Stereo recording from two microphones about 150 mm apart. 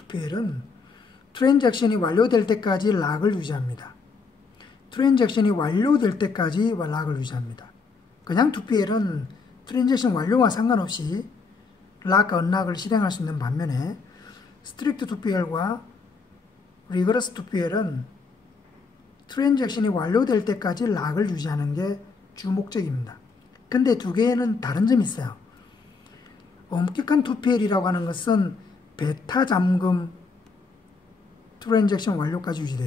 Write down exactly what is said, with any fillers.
비엘은 트랜잭션이 완료될 때까지 락을 유지합니다. 트랜잭션이 완료될 때까지 락을 유지합니다. 그냥 투피엘은 트랜잭션 완료와 상관없이 락과 언락을 실행할 수 있는 반면에 스트릭트 투피엘과 리거러스 투피엘은 트랜잭션이 완료될 때까지 락을 유지하는 게 주 목적입니다. 근데 두 개에는 다른 점이 있어요. 엄격한 투피엘이라고 하는 것은 베타 잠금 트랜잭션 완료까지 유지돼요.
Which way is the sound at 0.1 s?
30° left (ahead or behind).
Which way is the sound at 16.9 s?
30° left (ahead or behind).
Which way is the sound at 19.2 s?
30° left (ahead or behind).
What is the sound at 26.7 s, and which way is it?
A woman's voice, 30° left (ahead or behind).